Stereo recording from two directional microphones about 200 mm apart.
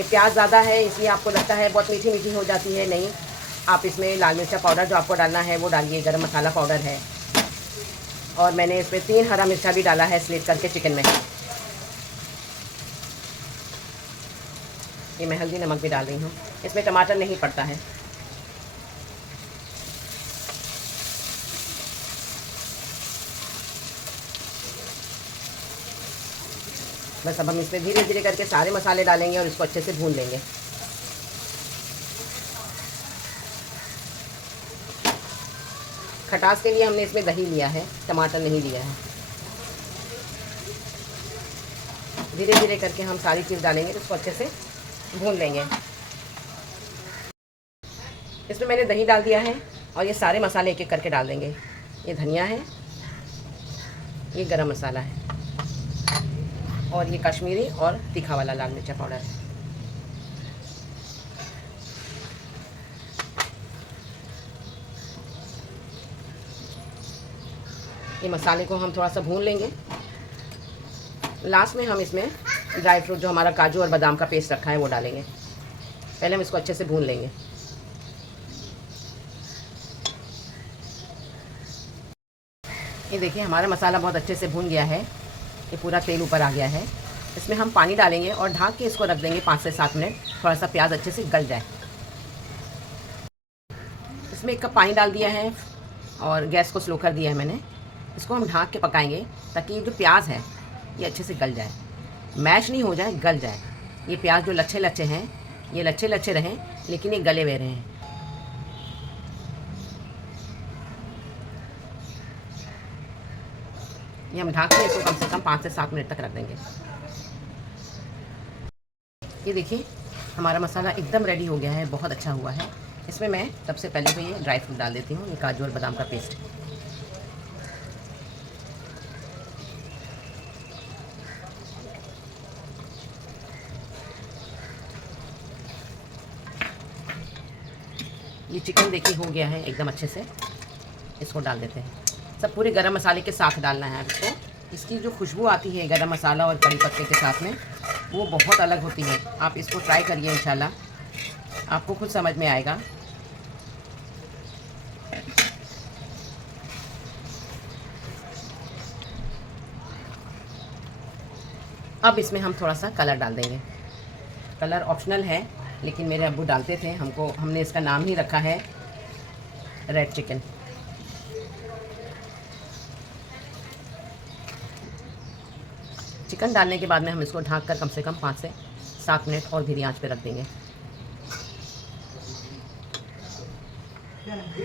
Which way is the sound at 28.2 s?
15° left (ahead or behind).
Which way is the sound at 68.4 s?
20° left (ahead or behind).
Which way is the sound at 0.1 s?
15° left (ahead or behind).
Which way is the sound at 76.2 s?
20° left (ahead or behind).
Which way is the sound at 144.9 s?
15° right (ahead or behind).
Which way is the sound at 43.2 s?
15° left (ahead or behind).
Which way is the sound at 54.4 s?
5° left (ahead or behind).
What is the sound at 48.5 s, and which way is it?
A woman's voice, 10° left (ahead or behind).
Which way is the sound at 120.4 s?
15° right (ahead or behind).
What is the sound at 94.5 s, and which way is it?
A woman's voice, 10° right (ahead or behind).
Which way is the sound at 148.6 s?
20° right (ahead or behind).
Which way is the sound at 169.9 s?
15° right (ahead or behind).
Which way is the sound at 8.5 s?
15° left (ahead or behind).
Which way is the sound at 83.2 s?
10° right (ahead or behind).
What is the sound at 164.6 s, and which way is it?
A woman's voice, 15° right (ahead or behind).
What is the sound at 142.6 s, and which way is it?
Speech, 10° right (ahead or behind).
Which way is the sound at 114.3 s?
5° right (ahead or behind).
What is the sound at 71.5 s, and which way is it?
Speech, 20° left (ahead or behind).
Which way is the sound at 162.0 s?
15° right (ahead or behind).